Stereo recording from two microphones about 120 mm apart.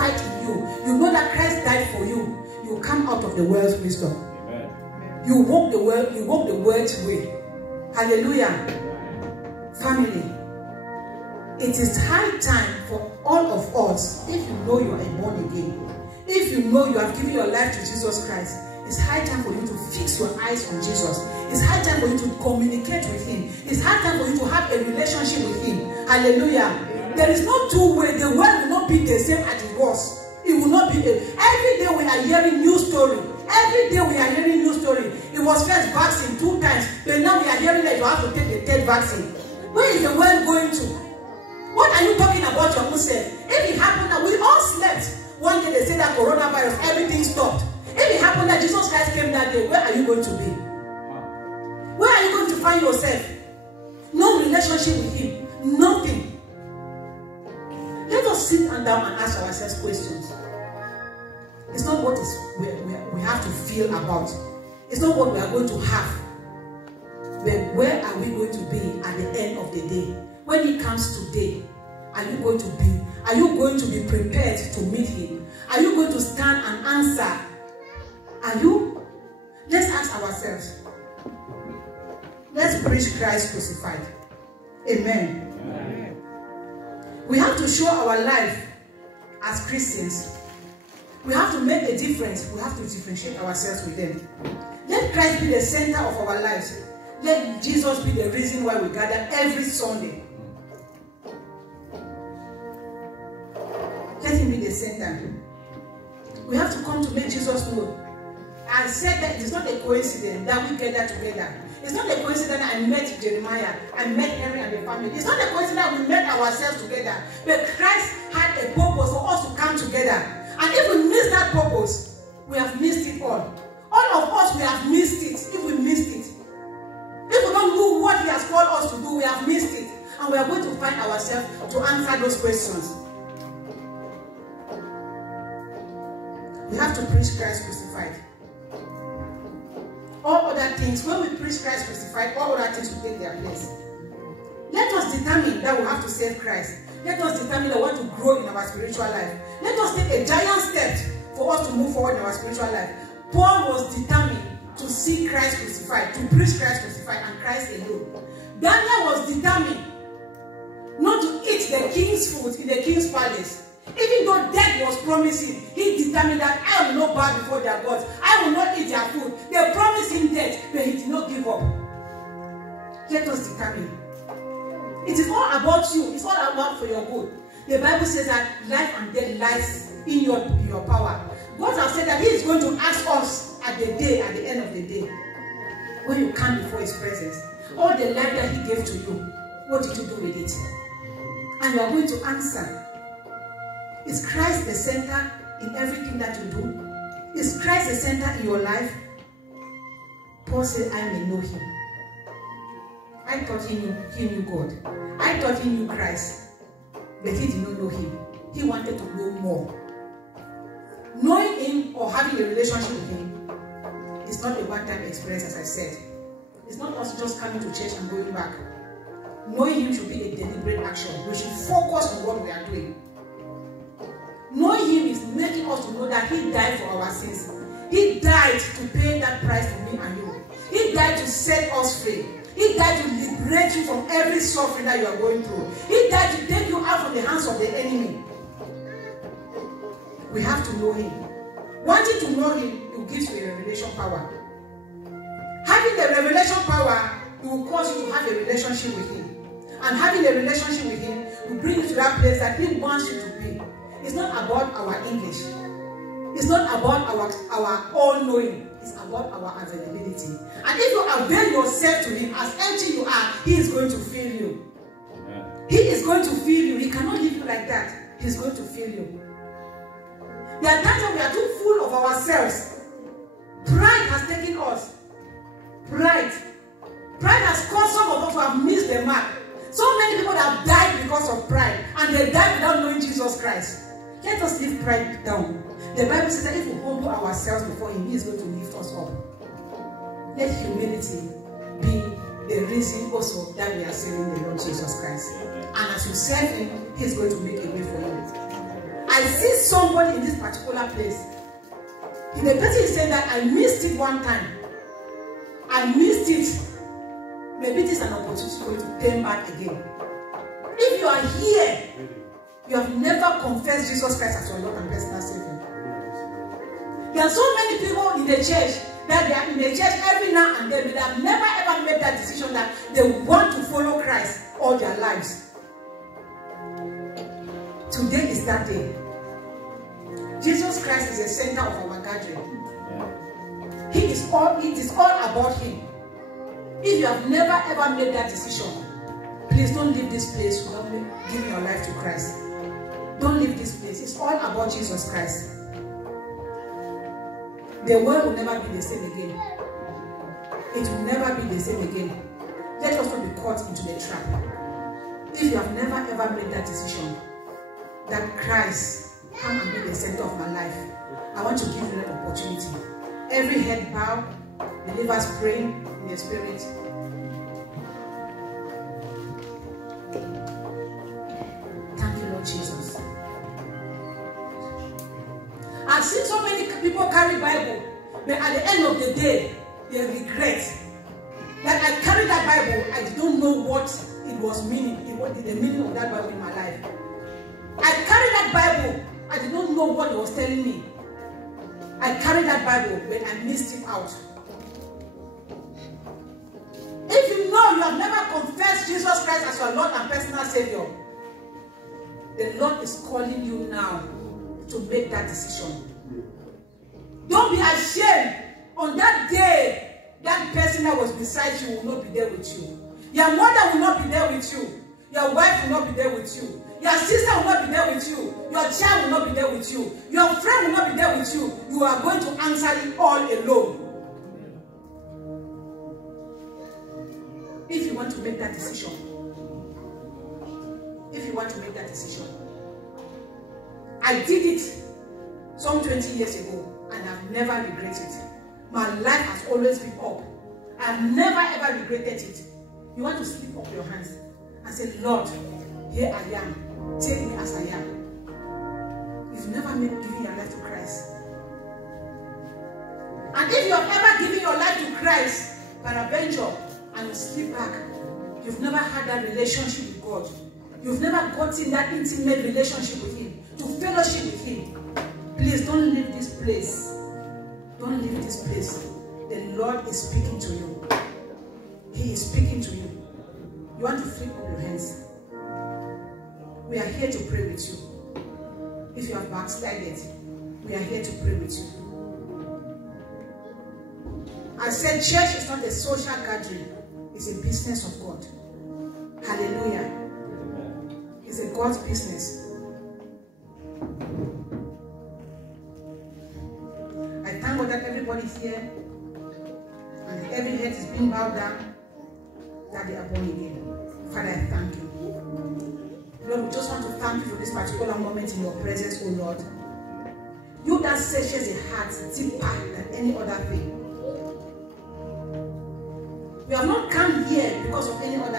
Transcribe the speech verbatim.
sight in you, you know that Christ died for you, you come out of the world's wisdom. Amen. You walk the world, you walk the world's way. Hallelujah. Amen. Family, it is high time for all of us, if you know you are born again, if you know you have given your life to Jesus Christ, it's high time for you to fix your eyes on Jesus. It's high time for you to communicate with him. It's high time for you to have a relationship with him. Hallelujah. Amen. There is no two way. The world will not be the same as it was. It will not be. A, every day we are hearing new story. Every day we are hearing new story. It was first vaccine two times, but now we are hearing that you have to take the third vaccine. Where is the world going to? What are you talking about your own self? If it happened that we all slept, one day they said that coronavirus, everything stopped. If it happened that Jesus Christ came that day, where are you going to be? Where are you going to find yourself? No relationship with him. Nothing. Let us sit down and ask ourselves questions. It's not what is we, we, we have to feel about. It's not what we are going to have. But where are we going to be at the end of the day? When he comes today, are you going to be? Are you going to be prepared to meet him? Are you going to stand and answer? Are you? Let's ask ourselves. Let's preach Christ crucified. Amen. Amen. We have to show our life as Christians. We have to make a difference. We have to differentiate ourselves with them. Let Christ be the center of our lives. Let Jesus be the reason why we gather every Sunday. Let him be the center. We have to come to make Jesus known. I said that it's not a coincidence that we gather together. It's not a coincidence that I met Jeremiah, I met Henry and the family. It's not a coincidence that we met ourselves together. But Christ had a purpose for us to come together. And if we miss that purpose, we have missed it all. All of us, we have missed it if we missed it. If we don't do what he has called us to do, we have missed it. And we are going to find ourselves to answer those questions. We have to preach Christ crucified. All other things, when we preach Christ crucified, all other things will take their place. Let us determine that we have to serve Christ. Let us determine that we want to grow in our spiritual life. Let us take a giant step for us to move forward in our spiritual life. Paul was determined to see Christ crucified, to preach Christ crucified, and Christ alone. Daniel was determined not to eat the king's food in the king's palace. Even though death was promising, he determined that I will not bow before their gods. I will not eat their food. They promised him death, but he did not give up. Let us determine. It is all about you. It's all about for your good. The Bible says that life and death lies in your, in your power. God has said that he is going to ask us at the day, at the end of the day, when you come before his presence, all the life that he gave to you, what did you do with it? And you are going to answer. Is Christ the center in everything that you do? Is Christ the center in your life? Paul said, I may know him. I thought he knew, he knew God. I thought he knew Christ. But he did not know him. He wanted to know more. Knowing him or having a relationship with him is not a one-time experience, as I said. It's not us just coming to church and going back. Knowing him should be a deliberate action. We should focus on what we are doing. Knowing him is making us to know that he died for our sins. He died to pay that price for me and you. He died to set us free. He died to liberate you from every suffering that you are going through. He died to take you out from the hands of the enemy. We have to know him. Wanting to know him, it gives you a revelation power. Having the revelation power, it will cause you to have a relationship with him. And having a relationship with him will bring you to that place that he wants you to be. It's not about our English. It's not about our, our all-knowing. It's about our availability. And if you avail yourself to him, as empty you are, he is going to fill you. Amen. He is going to fill you. He cannot leave you like that. He's going to fill you. There are times when we are too full of ourselves. Pride has taken us. Pride. Pride has caused some of us to have missed the mark. So many people have died because of pride, and they died without knowing Jesus Christ. Let us leave pride down. The Bible says that if we humble ourselves before Him, He is going to lift us up. Let humility be the reason also that we are serving the Lord Jesus Christ. And as you serve Him, He's going to make a way for you. I see somebody in this particular place. The person is saying that I missed it one time. I missed it. Maybe this is an opportunity for you to turn back again. If you are here, you have never confessed Jesus Christ as your Lord and personal Savior. There are so many people in the church that they are in the church every now and then, but they have never ever made that decision that they want to follow Christ all their lives. Today is that day. Jesus Christ is the center of our gathering. He is all, it is all about Him. If you have never ever made that decision, please don't leave this place without giving your life to Christ. Don't leave this place. It's all about Jesus Christ. The world will never be the same again. It will never be the same again. Let us not be caught into the trap. If you have never ever made that decision, that Christ come and be the center of my life, I want to give you that opportunity. Every head bow, believers praying in the Spirit. Thank you, Lord Jesus. I've seen so many people carry Bible, but at the end of the day, they regret that I carried that Bible. I don't know what it was meaning, what the meaning of that Bible in my life. I carried that Bible. I did not know what it was telling me. I carried that Bible, but I missed it out. If you know you have never confessed Jesus Christ as your Lord and personal Savior, the Lord is calling you now to make that decision. Don't be ashamed. On that day, that person that was beside you will not be there with you. Your mother will not be there with you. Your wife will not be there with you. Your sister will not be there with you. Your child will not be there with you. Your friend will not be there with you. You are going to answer it all alone. If you want to make that decision, if you want to make that decision, I did it some twenty years ago and I've never regretted it. My life has always been up. I've never ever regretted it. You want to slip up your hands and say, Lord, here I am. Take me as I am. You've never made giving your life to Christ. And if you have ever given your life to Christ, peradventure, and you slip back, you've never had that relationship with God. You've never gotten that intimate relationship with Him, to fellowship with Him. Please don't leave this place. Don't leave this place. The Lord is speaking to you. He is speaking to you. You want to flip up your hands. We are here to pray with you. If you have backslided, we are here to pray with you. I said church is not a social gathering. It's a business of God. Hallelujah. It's a God's business. I thank God that everybody is here and every head is being bowed down, that they are born again. Father, I thank you. Lord, we just want to thank you for this particular moment in your presence, oh Lord. You that searches the heart deeper than any other thing. We have not come here because of any other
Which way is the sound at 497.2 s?
30° right (ahead or behind).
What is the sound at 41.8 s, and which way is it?
Speech, 30° right (ahead or behind).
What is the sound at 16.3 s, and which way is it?
A woman's voice, 30° right (ahead or behind).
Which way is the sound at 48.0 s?
30° right (ahead or behind).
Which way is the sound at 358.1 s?
30° right (ahead or behind).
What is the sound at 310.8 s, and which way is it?
Speech, 30° right (ahead or behind).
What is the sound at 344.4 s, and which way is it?
Music, 30° right (ahead or behind).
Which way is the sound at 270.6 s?
30° right (ahead or behind).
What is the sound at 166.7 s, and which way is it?
A woman's voice, 30° right (ahead or behind).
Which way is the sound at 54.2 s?
30° right (ahead or behind).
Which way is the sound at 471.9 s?
30° right (ahead or behind).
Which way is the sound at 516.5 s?
30° right (ahead or behind).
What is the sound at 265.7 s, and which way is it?
A woman's voice, 30° right (ahead or behind).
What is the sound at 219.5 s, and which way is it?
A woman's voice, 30° right (ahead or behind).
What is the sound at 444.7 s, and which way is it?
A woman's voice, 30° right (ahead or behind).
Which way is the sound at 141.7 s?
30° right (ahead or behind).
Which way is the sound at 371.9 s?
30° right (ahead or behind).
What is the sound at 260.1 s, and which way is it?
A woman's voice, 30° right (ahead or behind).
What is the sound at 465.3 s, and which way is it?
Music, 30° right (ahead or behind).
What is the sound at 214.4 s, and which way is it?
A woman's voice, 30° right (ahead or behind).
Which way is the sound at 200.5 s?
30° right (ahead or behind).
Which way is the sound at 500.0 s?
30° right (ahead or behind).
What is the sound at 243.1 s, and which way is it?
A woman's voice, 30° right (ahead or behind).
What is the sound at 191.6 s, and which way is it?
A woman's voice, 30° right (ahead or behind).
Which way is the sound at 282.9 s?
30° right (ahead or behind).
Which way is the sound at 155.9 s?
30° right (ahead or behind).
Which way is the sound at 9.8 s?
30° right (ahead or behind).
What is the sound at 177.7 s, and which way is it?
A woman's voice, 30° right (ahead or behind).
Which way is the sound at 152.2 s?
30° right (ahead or behind).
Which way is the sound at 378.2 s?
30° right (ahead or behind).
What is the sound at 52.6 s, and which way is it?
Speech, 30° right (ahead or behind).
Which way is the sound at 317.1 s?
30° right (ahead or behind).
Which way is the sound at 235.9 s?
30° right (ahead or behind).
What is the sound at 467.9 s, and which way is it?
Music, 30° right (ahead or behind).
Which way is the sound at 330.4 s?
30° right (ahead or behind).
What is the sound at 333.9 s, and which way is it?
Music, 30° right (ahead or behind).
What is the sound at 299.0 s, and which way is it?
A woman's voice, 30° right (ahead or behind).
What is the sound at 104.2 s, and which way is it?
Music, 30° right (ahead or behind).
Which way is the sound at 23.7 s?
30° right (ahead or behind).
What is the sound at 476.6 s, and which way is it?
A man's voice, 30° right (ahead or behind).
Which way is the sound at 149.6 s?
30° right (ahead or behind).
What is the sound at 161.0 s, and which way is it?
Music, 30° right (ahead or behind).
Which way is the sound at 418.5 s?
30° right (ahead or behind).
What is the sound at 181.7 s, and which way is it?
A woman's voice, 30° right (ahead or behind).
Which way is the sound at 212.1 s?
30° right (ahead or behind).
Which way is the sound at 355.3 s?
30° right (ahead or behind).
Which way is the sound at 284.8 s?
30° right (ahead or behind).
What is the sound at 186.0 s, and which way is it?
A woman's voice, 30° right (ahead or behind).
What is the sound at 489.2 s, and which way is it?
Speech, 30° right (ahead or behind).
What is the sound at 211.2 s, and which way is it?
A woman's voice, 30° right (ahead or behind).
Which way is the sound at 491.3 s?
30° right (ahead or behind).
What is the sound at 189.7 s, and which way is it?
A woman's voice, 30° right (ahead or behind).